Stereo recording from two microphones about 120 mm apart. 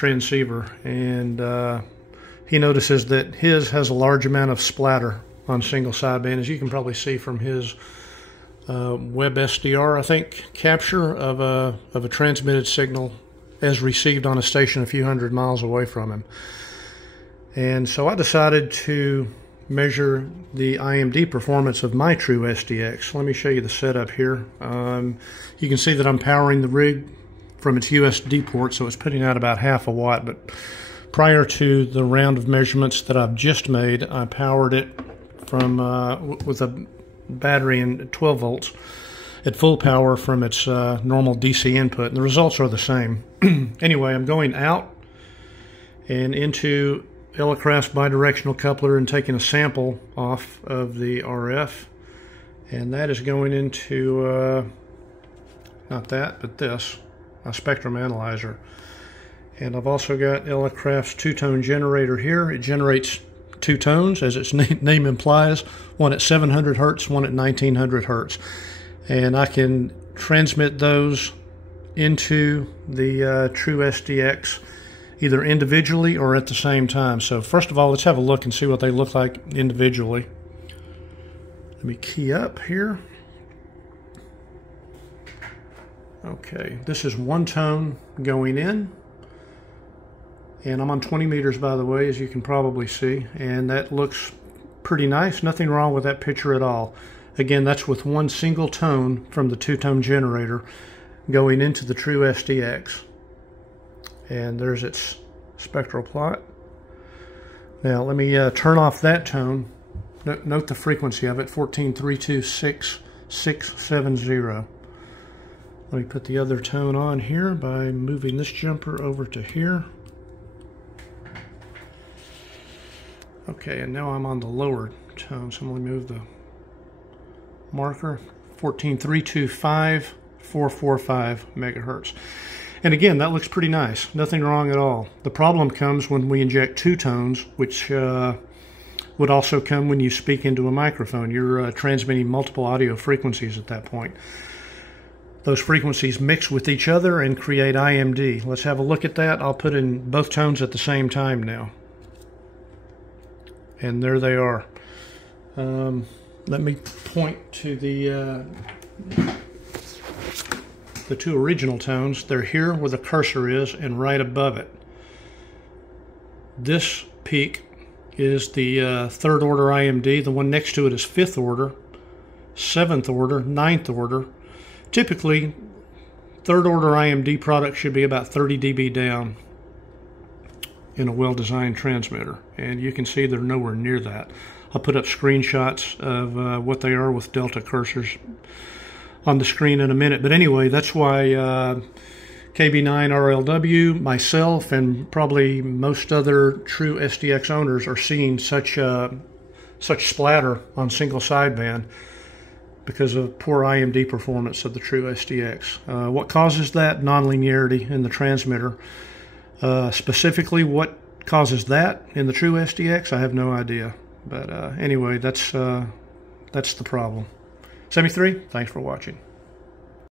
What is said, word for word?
transceiver, and uh, he notices that his has a large amount of splatter on single sideband, as you can probably see from his uh, WebSDR, I think, capture of a, of a transmitted signal as received on a station a few hundred miles away from him. And so I decided to measure the I M D performance of my TrueSDX. Let me show you the setup here. Um, you can see that I'm powering the rig from its U S B port, so it's putting out about half a watt, but prior to the round of measurements that I've just made, I powered it from uh, with a battery and twelve volts at full power from its uh, normal D C input, and the results are the same. Anyway, I'm going out and into Elecraft's bidirectional coupler and taking a sample off of the R F, and that is going into uh, not that, but this, a spectrum analyzer. And I've also got Elecraft's two-tone generator here. It generates two tones, as its name implies, one at seven hundred hertz, one at nineteen hundred hertz. And I can transmit those into the uh, TrueSDX either individually or at the same time. So first of all, let's have a look and see what they look like individually. Let me key up here. Okay, this is one tone going in, and I'm on twenty meters, by the way, as you can probably see, and that looks pretty nice. Nothing wrong with that picture at all. Again, that's with one single tone from the two-tone generator going into the TrueSDX. And there's its spectral plot. Now let me uh, turn off that tone. No, note the frequency of it, fourteen three two six six seven zero. Let me put the other tone on here by moving this jumper over to here. Okay, and now I'm on the lower tone, so I'm going to move the marker, fourteen three two five four four five megahertz. And again, that looks pretty nice. Nothing wrong at all. The problem comes when we inject two tones, which uh, would also come when you speak into a microphone. You're uh, transmitting multiple audio frequencies at that point. Those frequencies mix with each other and create I M D. Let's have a look at that. I'll put in both tones at the same time now. And there they are. Um, let me point to the uh, the two original tones. They're here where the cursor is and right above it. This peak is the uh, third order I M D. The one next to it is fifth order, seventh order, ninth order. Typically, third order I M D products should be about thirty D B down in a well-designed transmitter, and you can see they're nowhere near that. I'll put up screenshots of uh, what they are with delta cursors on the screen in a minute. But anyway, that's why uh, K B nine R L W, myself, and probably most other TrueSDX owners are seeing such uh, such splatter on single sideband because of poor I M D performance of the TrueSDX. Uh, what causes that? Nonlinearity in the transmitter. Uh, specifically, what causes that in the TrueSDX, I have no idea. But uh, anyway, that's uh, that's the problem. seventy-three, thanks for watching.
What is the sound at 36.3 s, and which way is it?
Speech, 25° left (ahead or behind).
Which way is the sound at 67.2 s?
40° left (ahead or behind).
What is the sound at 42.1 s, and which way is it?
Speech, 50° left (ahead or behind).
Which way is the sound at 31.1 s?
45° left (ahead or behind).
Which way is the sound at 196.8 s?
30° right (ahead or behind).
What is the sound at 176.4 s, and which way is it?
Speech, 5° right (ahead or behind).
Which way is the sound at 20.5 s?
30° left (ahead or behind).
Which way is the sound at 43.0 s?
20° left (ahead or behind).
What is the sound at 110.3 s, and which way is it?
Speech, 20° left (ahead or behind).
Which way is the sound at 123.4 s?
20° right (ahead or behind).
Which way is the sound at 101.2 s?
25° left (ahead or behind).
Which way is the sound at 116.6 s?
60° left (ahead or behind).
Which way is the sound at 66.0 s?
60° left (ahead or behind).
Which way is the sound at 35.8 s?
45° left (ahead or behind).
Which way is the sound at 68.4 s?
30° left (ahead or behind).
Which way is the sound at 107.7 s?
30° left (ahead or behind).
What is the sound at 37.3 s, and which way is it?
Speech, 15° left (ahead or behind).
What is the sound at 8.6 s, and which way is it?
Speech, 50° left (ahead or behind).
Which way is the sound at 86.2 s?
20° left (ahead or behind).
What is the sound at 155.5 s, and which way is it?
Speech, 40° right (ahead or behind).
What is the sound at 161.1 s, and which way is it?
Speech, 10° right (ahead or behind).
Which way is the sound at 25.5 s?
40° left (ahead or behind).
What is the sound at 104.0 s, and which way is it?
Speech, 20° left (ahead or behind).